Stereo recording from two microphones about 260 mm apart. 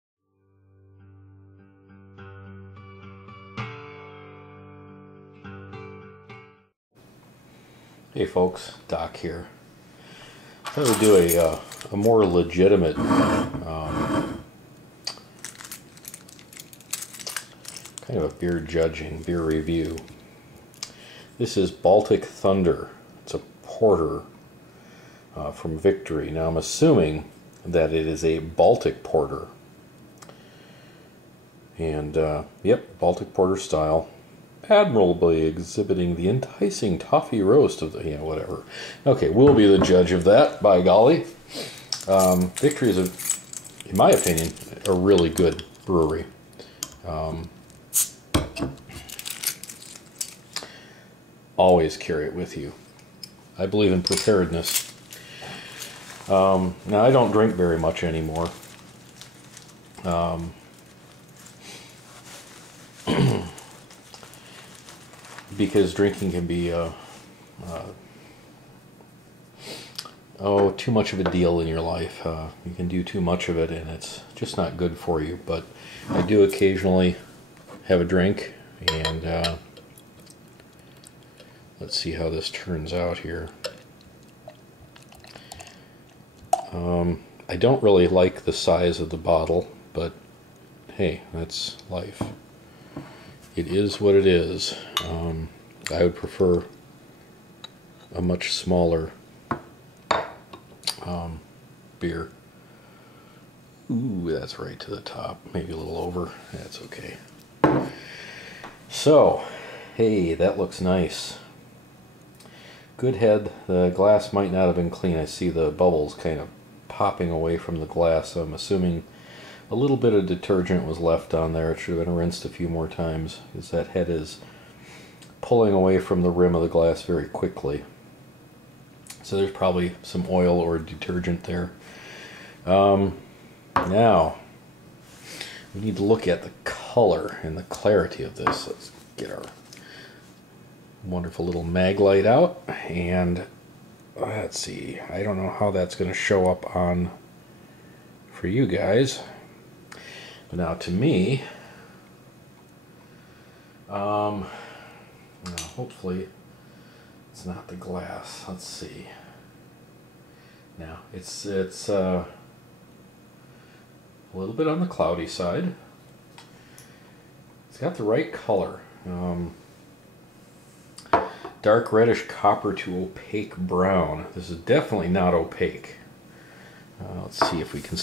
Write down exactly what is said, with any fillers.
Hey folks, Doc here. I'm going to do a, uh, a more legitimate um, kind of a beer judging, beer review. This is Baltic Thunder. It's a porter uh, from Victory. Now I'm assuming that it is a Baltic porter. And uh, yep, Baltic porter style. Admirably exhibiting the enticing toffee roast of the, yeah, whatever. Okay, we'll be the judge of that, by golly. Um, Victory is, a, in my opinion, a really good brewery. Um, always carry it with you. I believe in preparedness. Um, now, I don't drink very much anymore. Um... because drinking can be uh, uh, oh too much of a deal in your life. Uh, you can do too much of it and it's just not good for you. But I do occasionally have a drink, and uh, let's see how this turns out here. Um, I don't really like the size of the bottle, but hey, that's life. It is what it is. Um, I would prefer a much smaller um, beer. Ooh, that's right to the top. Maybe a little over. That's okay. So, hey, that looks nice. Good head. The glass might not have been clean. I see the bubbles kind of popping away from the glass, so I'm assuming a little bit of detergent was left on there. It should have been rinsed a few more times, because that head is pulling away from the rim of the glass very quickly. So there's probably some oil or detergent there. Um, now, we need to look at the color and the clarity of this. Let's get our wonderful little mag light out, and let's see. I don't know how that's going to show up on for you guys. But now to me, um, well, hopefully it's not the glass. Let's see. Now it's it's uh, a little bit on the cloudy side. It's got the right color. Um, dark reddish copper to opaque brown. This is definitely not opaque. Uh, let's see if we can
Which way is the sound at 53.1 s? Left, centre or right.
Centre.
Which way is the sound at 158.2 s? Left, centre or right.
Centre.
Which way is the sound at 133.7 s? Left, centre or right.
Centre.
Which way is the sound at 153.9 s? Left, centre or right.
Centre.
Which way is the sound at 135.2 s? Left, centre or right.
Centre.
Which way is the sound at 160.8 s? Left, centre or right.
Centre.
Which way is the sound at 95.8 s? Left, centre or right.
Centre.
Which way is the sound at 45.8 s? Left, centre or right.
Centre.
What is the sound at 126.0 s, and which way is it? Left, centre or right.
Speech, centre.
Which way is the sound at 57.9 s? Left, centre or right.
Centre.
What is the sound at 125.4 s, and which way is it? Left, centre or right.
Speech, centre.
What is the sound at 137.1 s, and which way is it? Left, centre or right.
Speech, centre.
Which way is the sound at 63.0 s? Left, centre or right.
Centre.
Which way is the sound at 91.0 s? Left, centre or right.
Centre.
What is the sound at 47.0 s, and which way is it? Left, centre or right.
Speech, centre.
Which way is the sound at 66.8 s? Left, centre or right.
Centre.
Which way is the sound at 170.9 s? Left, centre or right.
Centre.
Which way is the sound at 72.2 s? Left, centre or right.
Centre.